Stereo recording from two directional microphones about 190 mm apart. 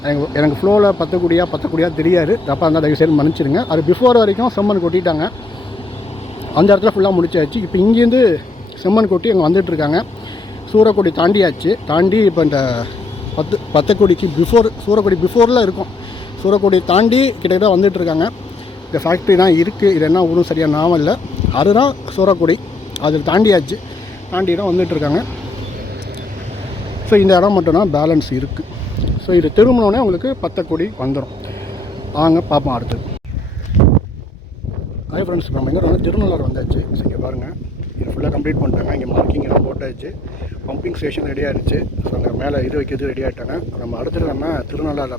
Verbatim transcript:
எனக்கு எனக்கு ஃப்ளோவில் பத்தக்கூடியா பத்தக்கூடியா தெரியாது, தப்பாக இருந்தால் தயவு செய்து மன்னிச்சிடுங்க. அது பிஃபோர் வரைக்கும் செம்மண் கொட்டிட்டாங்க, அந்த இடத்துல ஃபுல்லாக முடிச்சாச்சு. இப்போ இங்கேருந்து செம்மண் கொட்டி அங்கே வந்துட்டுருக்காங்க. சூரக்குடி தாண்டியாச்சு. தாண்டி இப்போ இந்த பத்து பத்தக்குடிக்கு பிஃபோர் சூரக்குடி பிஃபோரில் இருக்கும். சூரக்குடி தாண்டி கிட்டத்தட்ட வந்துட்டுருக்காங்க. இந்த ஃபேக்ட்ரி தான் இருக்குது. இது என்ன ஊரும் சரியாக நாம இல்லை, அதுதான் சூரக்குடி. அது தாண்டியாச்சு, தாண்டி தான் வந்துட்டுருக்காங்க. ஸோ இந்த இடம் மட்டும்தான் பேலன்ஸ் இருக்குது. ஸோ இது திரும்பினோடனே உங்களுக்கு பத்தக்குடி வந்துடும். வாங்க பார்ப்போம் அடுத்தது. ஹாய் ஃப்ரெண்ட்ஸ், நம்ம எங்கே வந்து திருநள்ளாறு வந்தாச்சு. ஸோ இங்கே பாருங்கள், இது ஃபுல்லாக கம்ப்ளீட் பண்ணிட்டாங்க. இங்கே மார்க்கிங் எல்லாம் போட்டாச்சு, பம்பிங் ஸ்டேஷன் ரெடி ஆகிடுச்சு. ஸோ அங்கே மேலே இது வைக்கிறது ரெடி ஆகிட்டாங்க. நம்ம அடுத்தது நம்ம திருநள்ளாறு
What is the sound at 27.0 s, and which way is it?
Speech, 15° left (ahead or behind).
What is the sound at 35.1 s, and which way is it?
Speech, 30° left (ahead or behind).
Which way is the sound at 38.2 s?
10° left (ahead or behind).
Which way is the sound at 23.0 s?
25° left (ahead or behind).